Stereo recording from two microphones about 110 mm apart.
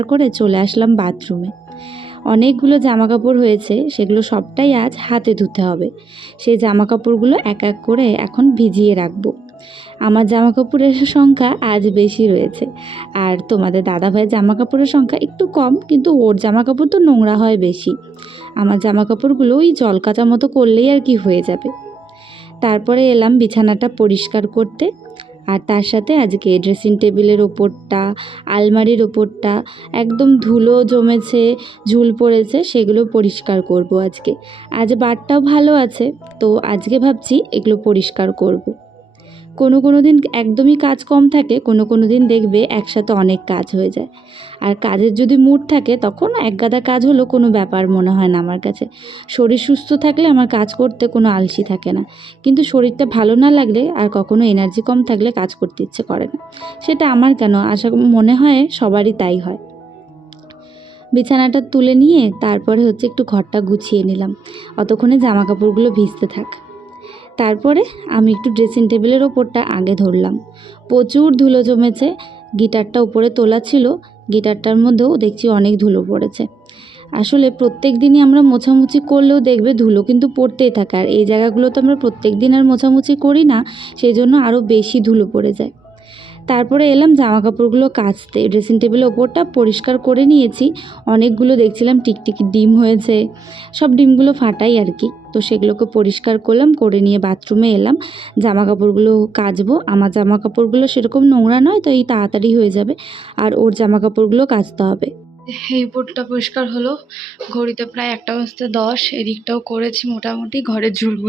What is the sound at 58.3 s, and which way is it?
A woman's voice, 50° right (ahead or behind).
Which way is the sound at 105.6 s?
Centre (ahead or behind).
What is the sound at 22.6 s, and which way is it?
Speech, 50° right (ahead or behind).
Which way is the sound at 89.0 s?
50° right (ahead or behind).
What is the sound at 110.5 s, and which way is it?
Speech, 35° left (ahead or behind).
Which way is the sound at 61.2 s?
50° right (ahead or behind).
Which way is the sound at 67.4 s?
55° right (ahead or behind).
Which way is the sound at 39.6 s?
45° right (ahead or behind).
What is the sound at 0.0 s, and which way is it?
A woman's voice, 50° right (ahead or behind).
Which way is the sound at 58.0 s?
35° right (ahead or behind).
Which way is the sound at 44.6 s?
55° right (ahead or behind).